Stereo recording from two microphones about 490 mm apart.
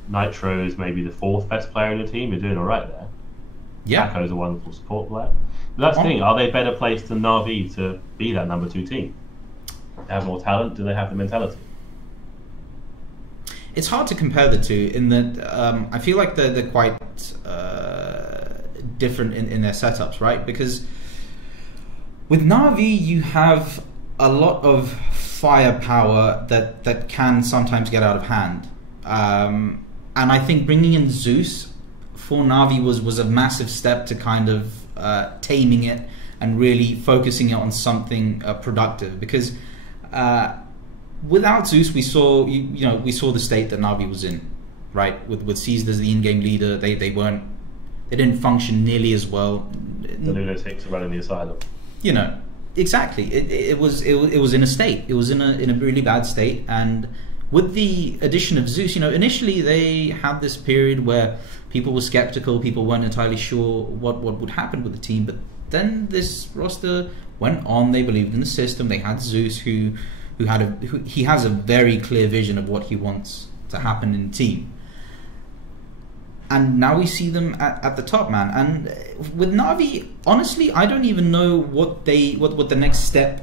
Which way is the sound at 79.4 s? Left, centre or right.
Right.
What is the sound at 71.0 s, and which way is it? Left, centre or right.
Speech, right.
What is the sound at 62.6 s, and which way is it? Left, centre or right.
Speech, right.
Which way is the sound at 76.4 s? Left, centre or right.
Right.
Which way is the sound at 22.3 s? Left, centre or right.
Right.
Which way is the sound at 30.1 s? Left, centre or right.
Right.